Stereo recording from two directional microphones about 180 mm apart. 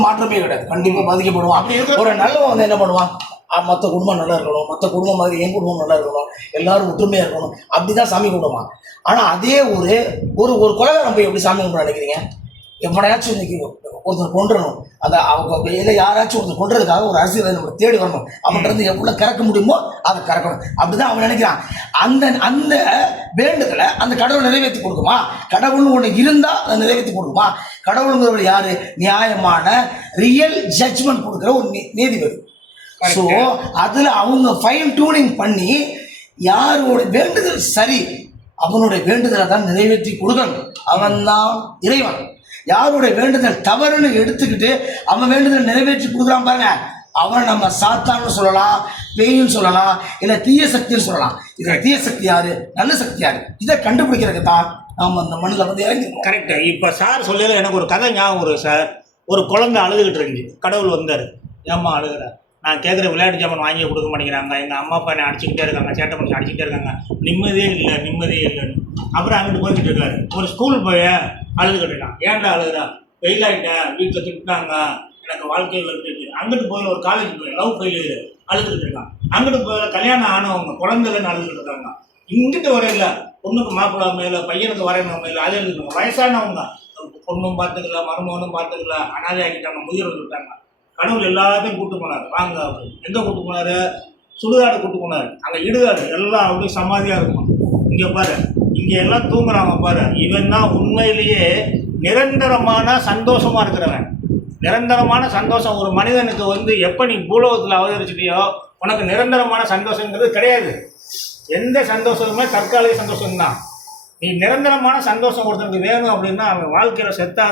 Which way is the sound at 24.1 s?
10° left (ahead or behind).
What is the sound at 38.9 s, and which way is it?
Speech, 10° left (ahead or behind).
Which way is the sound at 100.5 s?
15° left (ahead or behind).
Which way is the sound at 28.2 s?
10° left (ahead or behind).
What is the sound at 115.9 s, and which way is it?
A man's voice, 55° left (ahead or behind).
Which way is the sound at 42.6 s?
15° left (ahead or behind).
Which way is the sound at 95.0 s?
25° left (ahead or behind).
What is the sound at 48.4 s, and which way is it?
A man's voice, 5° left (ahead or behind).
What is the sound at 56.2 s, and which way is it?
A man's voice, 65° left (ahead or behind).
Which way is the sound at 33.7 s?
10° left (ahead or behind).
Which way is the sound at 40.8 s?
15° left (ahead or behind).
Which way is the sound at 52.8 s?
10° left (ahead or behind).